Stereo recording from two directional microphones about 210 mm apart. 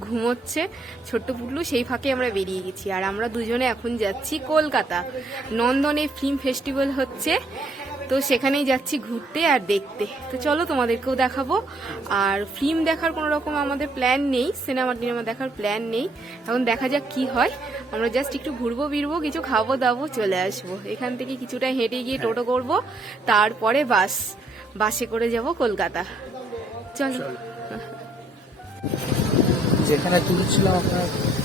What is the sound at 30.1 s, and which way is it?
Speech, 15° left (ahead or behind).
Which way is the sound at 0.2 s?
Centre (ahead or behind).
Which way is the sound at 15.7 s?
Centre (ahead or behind).